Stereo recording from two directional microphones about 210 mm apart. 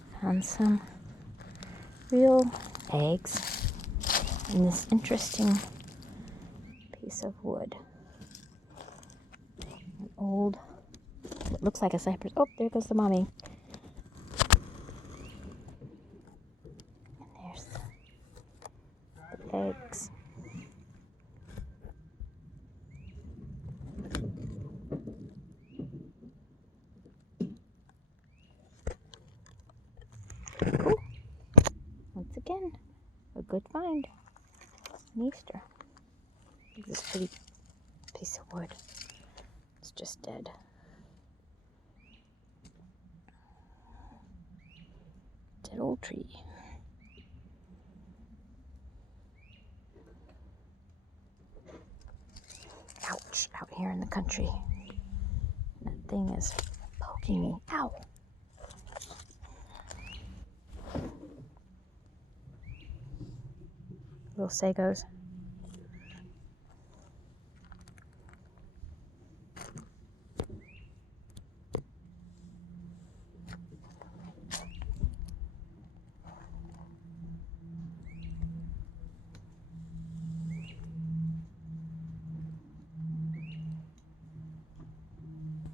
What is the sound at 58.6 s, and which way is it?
Dog, 25° left (ahead or behind).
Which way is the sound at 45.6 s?
20° right (ahead or behind).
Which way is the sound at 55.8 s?
Centre (ahead or behind).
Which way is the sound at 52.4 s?
40° left (ahead or behind).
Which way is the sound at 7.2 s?
20° right (ahead or behind).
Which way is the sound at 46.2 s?
25° right (ahead or behind).